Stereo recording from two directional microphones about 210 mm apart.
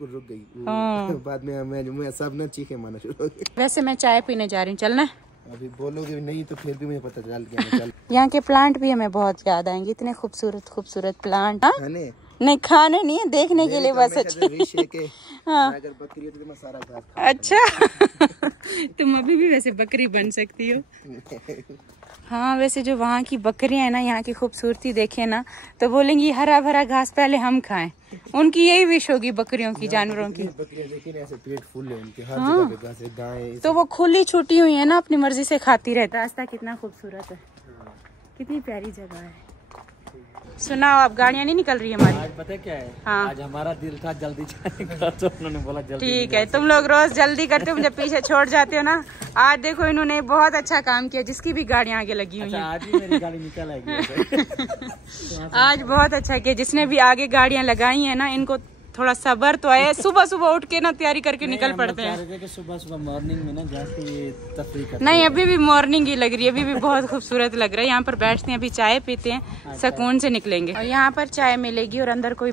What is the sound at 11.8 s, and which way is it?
A woman's voice, 35° left (ahead or behind).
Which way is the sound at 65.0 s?
5° left (ahead or behind).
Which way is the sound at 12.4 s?
20° left (ahead or behind).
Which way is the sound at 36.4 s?
10° left (ahead or behind).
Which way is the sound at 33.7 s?
25° left (ahead or behind).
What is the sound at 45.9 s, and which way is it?
A woman's voice, 5° left (ahead or behind).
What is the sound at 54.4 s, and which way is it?
Speech, 20° left (ahead or behind).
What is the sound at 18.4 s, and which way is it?
Speech, 20° right (ahead or behind).